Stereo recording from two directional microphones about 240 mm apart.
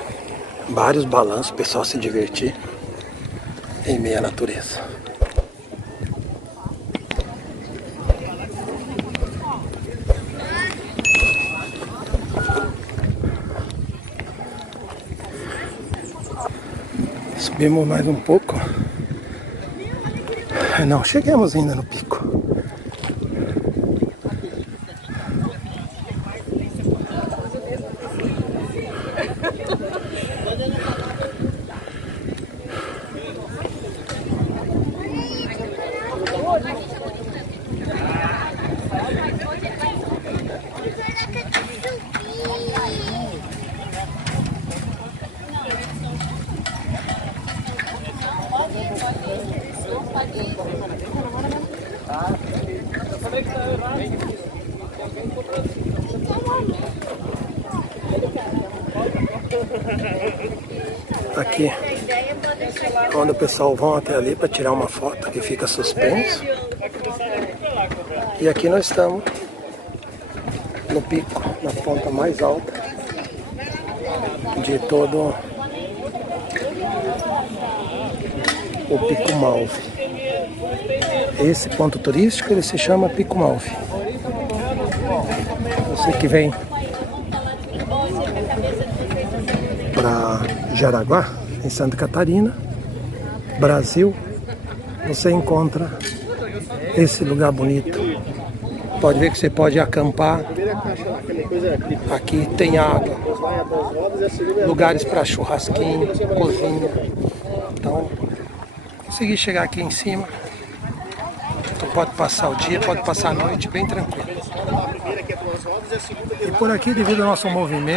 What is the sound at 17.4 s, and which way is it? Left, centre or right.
Speech, centre.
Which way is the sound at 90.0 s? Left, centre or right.
Centre.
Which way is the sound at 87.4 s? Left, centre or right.
Right.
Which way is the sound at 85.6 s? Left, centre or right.
Centre.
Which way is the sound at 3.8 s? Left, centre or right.
Centre.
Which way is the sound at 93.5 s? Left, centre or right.
Centre.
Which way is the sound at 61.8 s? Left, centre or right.
Right.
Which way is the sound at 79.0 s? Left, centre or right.
Right.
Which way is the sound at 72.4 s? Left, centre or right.
Centre.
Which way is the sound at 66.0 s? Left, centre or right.
Right.